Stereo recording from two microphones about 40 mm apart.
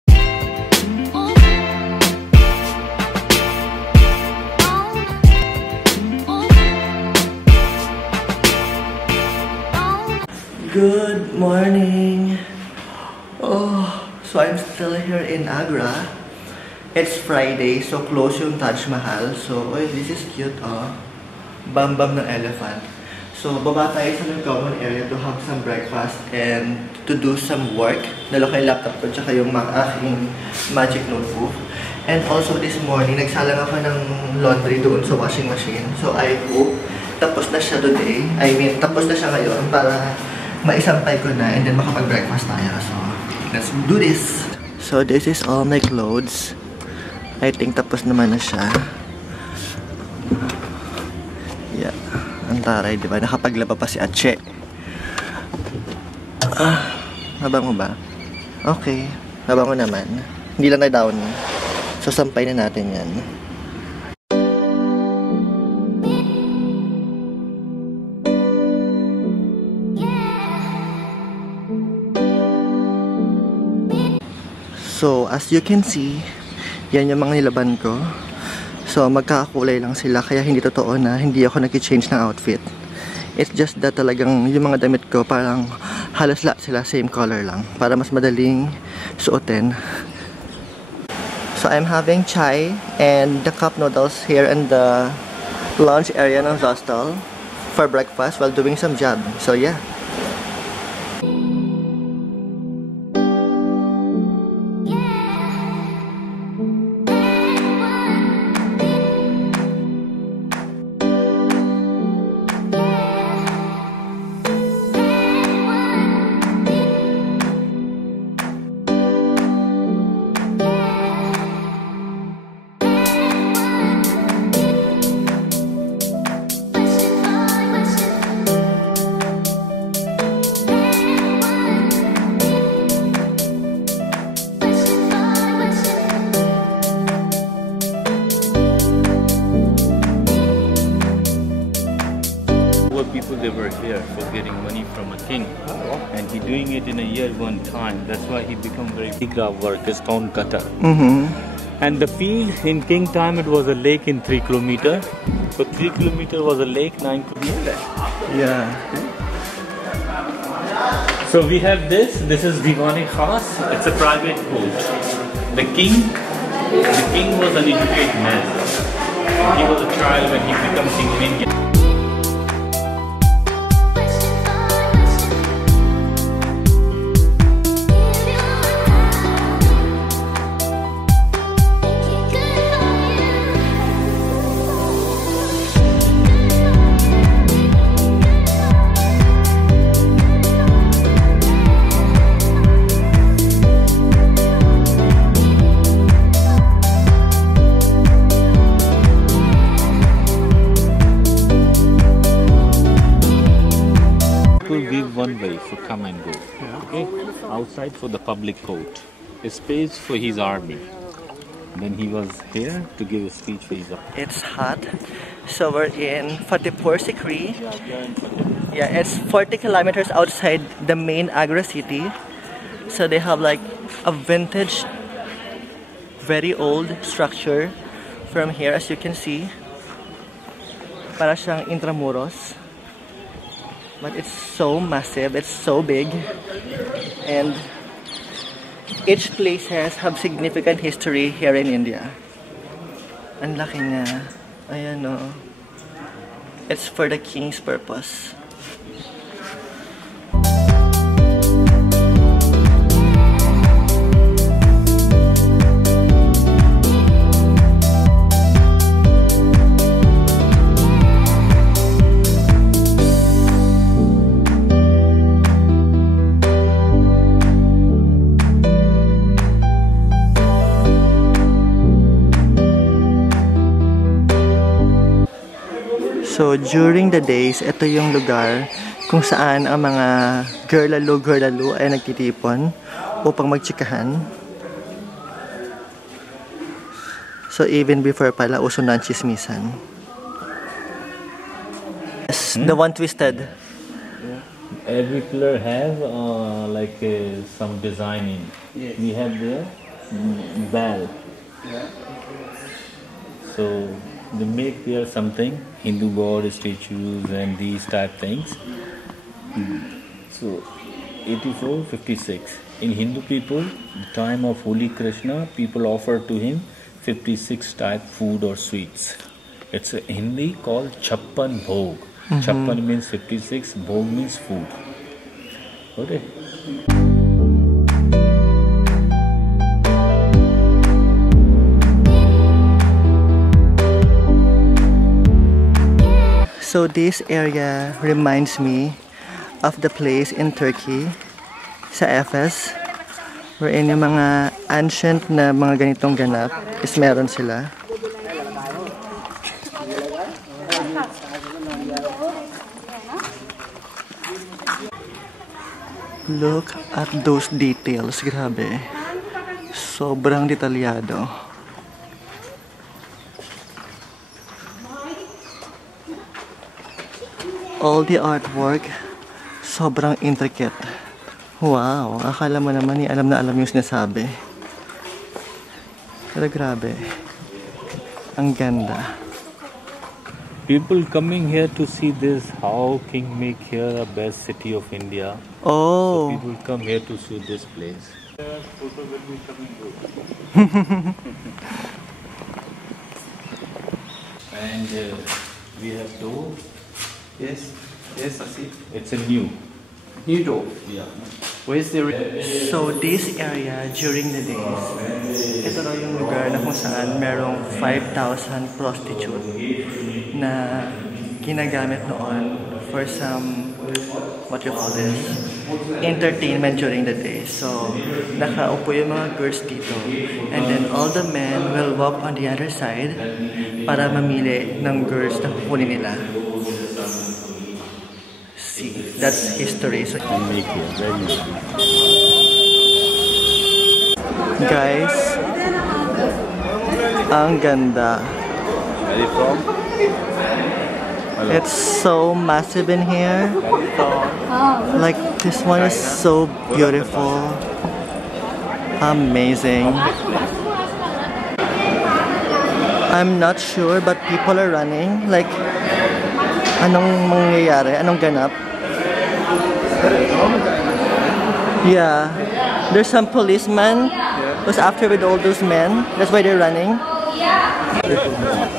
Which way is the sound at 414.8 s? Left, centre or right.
Centre.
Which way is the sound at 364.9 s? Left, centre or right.
Centre.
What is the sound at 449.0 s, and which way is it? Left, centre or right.
Speech, centre.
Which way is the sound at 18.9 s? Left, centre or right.
Centre.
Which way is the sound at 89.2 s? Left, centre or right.
Right.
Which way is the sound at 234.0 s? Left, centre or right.
Right.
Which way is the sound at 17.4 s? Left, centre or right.
Centre.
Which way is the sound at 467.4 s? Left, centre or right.
Centre.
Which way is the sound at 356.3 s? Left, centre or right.
Centre.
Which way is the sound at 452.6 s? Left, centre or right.
Right.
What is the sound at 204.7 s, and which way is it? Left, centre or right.
Music, centre.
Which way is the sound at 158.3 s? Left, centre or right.
Centre.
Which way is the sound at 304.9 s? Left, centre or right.
Left.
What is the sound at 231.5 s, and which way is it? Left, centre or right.
A man's voice, right.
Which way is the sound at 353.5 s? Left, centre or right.
Left.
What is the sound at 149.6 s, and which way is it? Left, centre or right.
Speech, right.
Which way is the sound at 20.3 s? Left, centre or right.
Right.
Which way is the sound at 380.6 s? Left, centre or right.
Right.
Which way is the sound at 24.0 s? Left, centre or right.
Centre.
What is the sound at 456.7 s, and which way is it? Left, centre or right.
Speech, centre.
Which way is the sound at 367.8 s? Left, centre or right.
Centre.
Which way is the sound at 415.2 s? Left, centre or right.
Centre.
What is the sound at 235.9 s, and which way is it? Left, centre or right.
Speech, right.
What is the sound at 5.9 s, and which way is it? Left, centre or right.
Music, centre.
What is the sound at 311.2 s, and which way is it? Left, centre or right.
Speech, left.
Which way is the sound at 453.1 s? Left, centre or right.
Centre.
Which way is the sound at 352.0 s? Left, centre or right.
Right.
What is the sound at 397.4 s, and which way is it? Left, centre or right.
Speech, right.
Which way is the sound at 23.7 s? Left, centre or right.
Left.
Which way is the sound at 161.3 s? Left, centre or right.
Left.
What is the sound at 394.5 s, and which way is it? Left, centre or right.
Speech, right.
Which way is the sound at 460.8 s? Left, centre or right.
Centre.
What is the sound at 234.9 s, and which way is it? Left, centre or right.
Speech, right.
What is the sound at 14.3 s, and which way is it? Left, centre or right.
Speech, centre.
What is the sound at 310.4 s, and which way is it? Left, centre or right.
Speech, left.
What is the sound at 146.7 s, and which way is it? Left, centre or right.
Speech, left.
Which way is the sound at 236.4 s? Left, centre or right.
Right.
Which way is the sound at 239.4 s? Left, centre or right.
Centre.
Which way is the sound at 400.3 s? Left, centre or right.
Left.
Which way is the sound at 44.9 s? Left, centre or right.
Centre.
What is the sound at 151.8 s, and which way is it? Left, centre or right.
Speech, right.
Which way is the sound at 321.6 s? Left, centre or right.
Left.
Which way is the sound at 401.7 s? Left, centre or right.
Right.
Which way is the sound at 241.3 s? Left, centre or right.
Centre.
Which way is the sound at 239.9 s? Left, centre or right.
Right.